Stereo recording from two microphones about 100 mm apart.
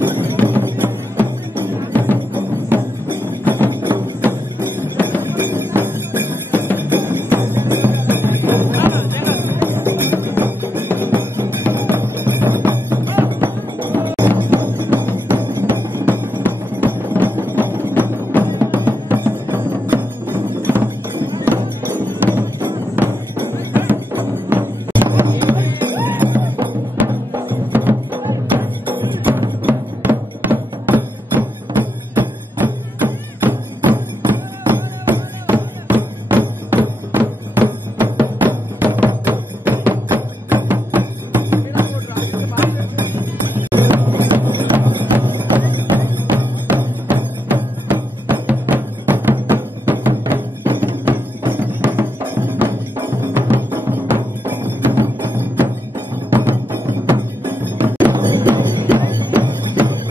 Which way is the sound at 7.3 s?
20° right (ahead or behind).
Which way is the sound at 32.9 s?
20° right (ahead or behind).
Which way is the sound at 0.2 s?
20° left (ahead or behind).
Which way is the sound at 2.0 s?
20° right (ahead or behind).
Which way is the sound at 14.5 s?
20° right (ahead or behind).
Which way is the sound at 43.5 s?
20° right (ahead or behind).